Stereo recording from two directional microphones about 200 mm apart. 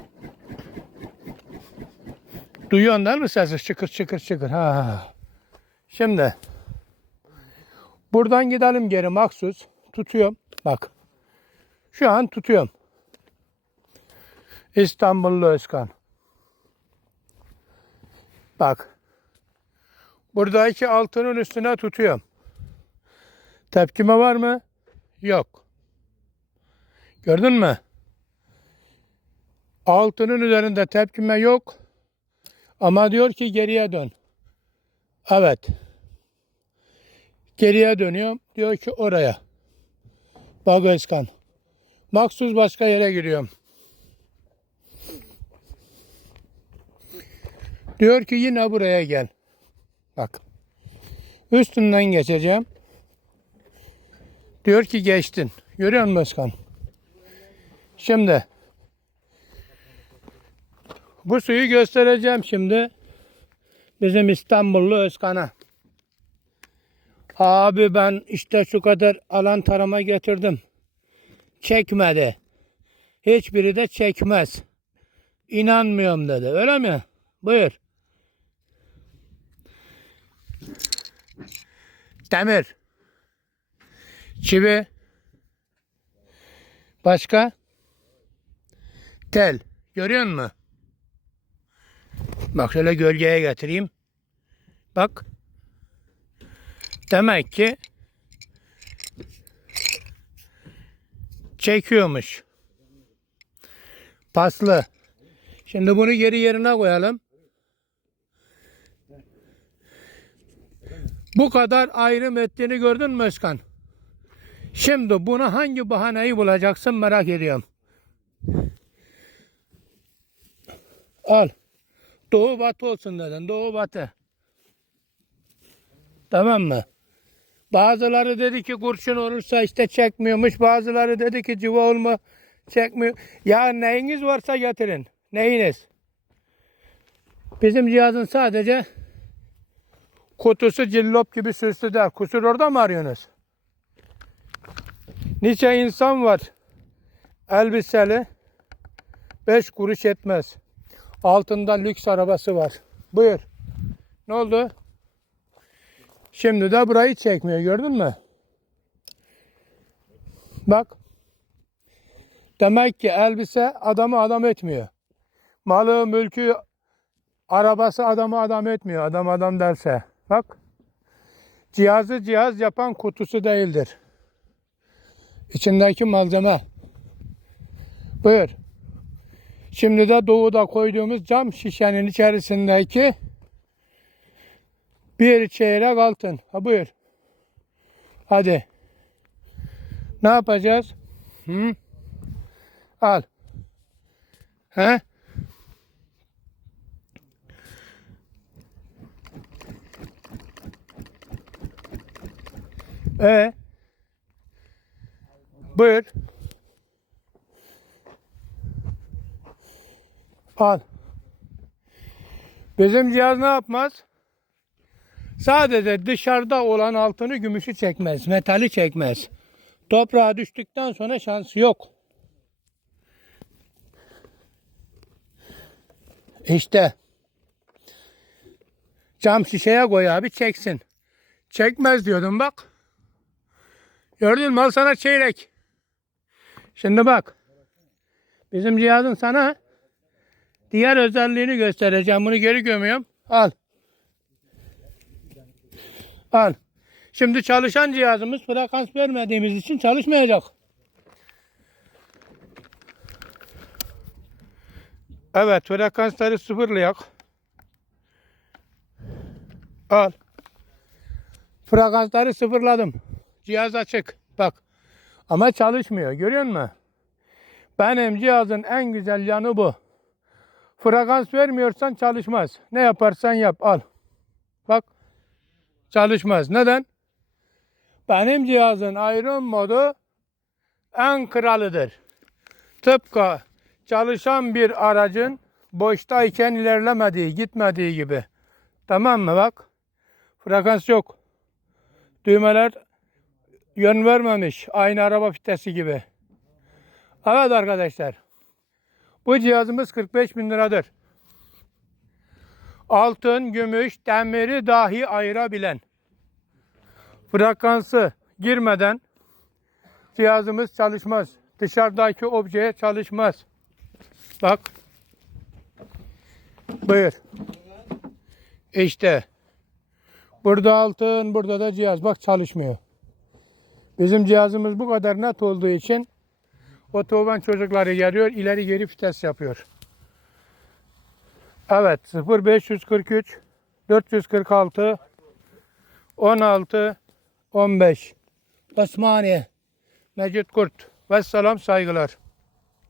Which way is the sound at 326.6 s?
10° left (ahead or behind).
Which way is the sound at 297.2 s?
35° right (ahead or behind).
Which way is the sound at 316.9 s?
15° right (ahead or behind).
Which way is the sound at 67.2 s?
15° right (ahead or behind).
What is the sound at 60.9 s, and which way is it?
Speech, 5° right (ahead or behind).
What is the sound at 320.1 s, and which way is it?
A man's voice, 10° right (ahead or behind).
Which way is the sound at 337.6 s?
35° right (ahead or behind).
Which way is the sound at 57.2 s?
45° right (ahead or behind).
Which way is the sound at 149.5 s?
10° right (ahead or behind).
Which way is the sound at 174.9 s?
25° right (ahead or behind).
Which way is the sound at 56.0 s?
30° right (ahead or behind).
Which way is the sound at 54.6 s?
10° right (ahead or behind).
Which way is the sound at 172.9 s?
25° right (ahead or behind).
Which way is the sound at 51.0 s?
30° right (ahead or behind).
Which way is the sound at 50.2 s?
25° right (ahead or behind).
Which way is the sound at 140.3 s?
15° right (ahead or behind).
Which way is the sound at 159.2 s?
45° right (ahead or behind).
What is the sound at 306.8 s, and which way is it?
Speech, centre (ahead or behind).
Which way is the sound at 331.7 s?
10° right (ahead or behind).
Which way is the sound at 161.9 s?
30° right (ahead or behind).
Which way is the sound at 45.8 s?
40° right (ahead or behind).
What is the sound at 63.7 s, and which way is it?
Speech, 40° right (ahead or behind).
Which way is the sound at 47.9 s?
50° right (ahead or behind).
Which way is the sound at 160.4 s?
25° right (ahead or behind).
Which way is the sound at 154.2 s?
5° right (ahead or behind).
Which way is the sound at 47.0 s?
55° right (ahead or behind).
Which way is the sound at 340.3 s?
Centre (ahead or behind).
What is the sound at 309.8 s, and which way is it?
A man's voice, 15° right (ahead or behind).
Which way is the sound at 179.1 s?
30° right (ahead or behind).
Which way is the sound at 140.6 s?
Centre (ahead or behind).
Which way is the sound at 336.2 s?
5° right (ahead or behind).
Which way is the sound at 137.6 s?
50° right (ahead or behind).